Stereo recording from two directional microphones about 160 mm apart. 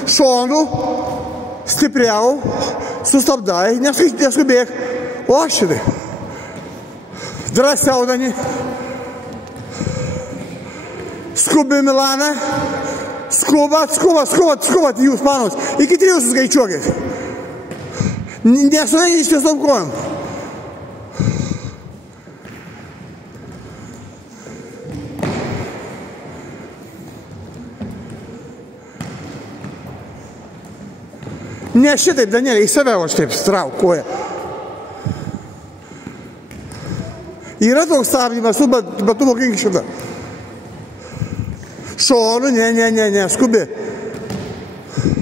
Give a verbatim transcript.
šonu, stipriau, sustabdai, neskubėk, o aš štai. Drąsiau, Dani. Skubi Milana. Skubat, skubat, skubat, skubat, jūs, manos. Iki trijų suskaičiuokit. Nesueini ištiesom kojom. Ne šitaip, Danielė, į save aš taip strauk koją. Yra toks stabdymas, bet, bet tu mokink šitą. Šonu, ne, ne, ne, ne, skubi.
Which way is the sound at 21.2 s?
10° left (ahead or behind).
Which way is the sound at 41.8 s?
20° left (ahead or behind).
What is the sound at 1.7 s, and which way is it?
A man's voice, 15° left (ahead or behind).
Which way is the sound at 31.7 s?
15° left (ahead or behind).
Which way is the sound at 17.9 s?
15° left (ahead or behind).